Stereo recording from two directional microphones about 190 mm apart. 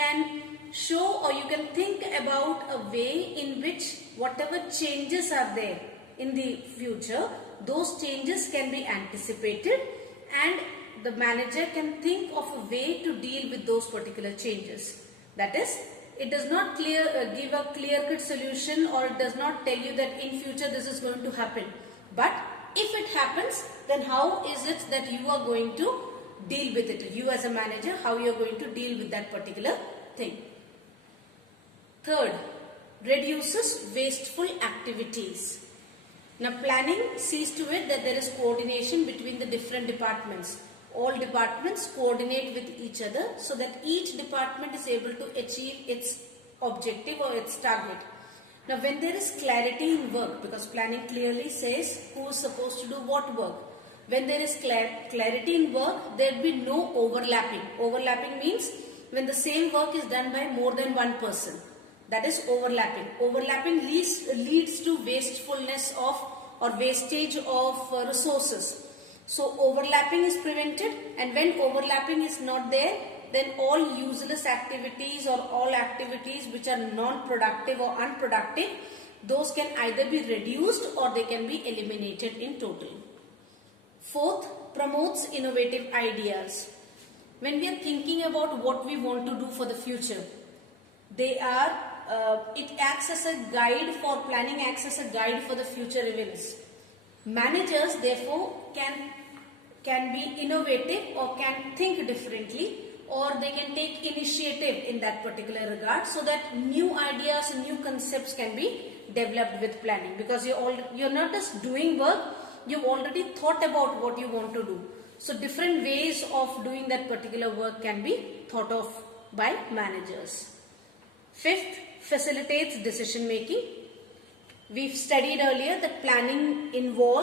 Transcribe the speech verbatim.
can show or you can think about a way in which whatever changes are there in the future, those changes can be anticipated and the manager can think of a way to deal with those particular changes. That is, it does not clear, uh, give a clear-cut solution, or it does not tell you that in future this is going to happen. But if it happens, then how is it that you are going to deal with it? You as a manager, how you are going to deal with that particular thing. Third, reduces wasteful activities. Now planning sees to it that there is coordination between the different departments. All departments coordinate with each other so that each department is able to achieve its objective or its target. Now when there is clarity in work, because planning clearly says who is supposed to do what work. When there is clar clarity in work, there will be no overlapping. Overlapping means when the same work is done by more than one person. That is overlapping. Overlapping leads, leads to wastefulness of or wastage of uh, resources. So overlapping is prevented, and when overlapping is not there, then all useless activities or all activities which are non-productive or unproductive, those can either be reduced or they can be eliminated in total. Fourth, promotes innovative ideas. When we are thinking about what we want to do for the future, they are, uh, it acts as a guide for planning, acts as a guide for the future events. Managers therefore can can be innovative or can think differently, or they can take initiative in that particular regard so that new ideas and new concepts can be developed with planning, because you're, all, you're not just doing work, you've already thought about what you want to do. So different ways of doing that particular work can be thought of by managers. Fifth, facilitates decision making. We've studied earlier that planning involves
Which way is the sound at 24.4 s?
40° right (ahead or behind).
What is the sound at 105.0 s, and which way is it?
A woman's voice, 40° right (ahead or behind).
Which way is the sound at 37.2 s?
40° right (ahead or behind).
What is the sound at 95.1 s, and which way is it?
A woman's voice, 35° right (ahead or behind).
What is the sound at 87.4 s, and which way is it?
A woman's voice, 40° right (ahead or behind).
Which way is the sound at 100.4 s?
40° right (ahead or behind).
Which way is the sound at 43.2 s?
40° right (ahead or behind).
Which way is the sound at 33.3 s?
45° right (ahead or behind).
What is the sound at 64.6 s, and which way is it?
A woman's voice, 40° right (ahead or behind).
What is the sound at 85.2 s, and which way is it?
A woman's voice, 40° right (ahead or behind).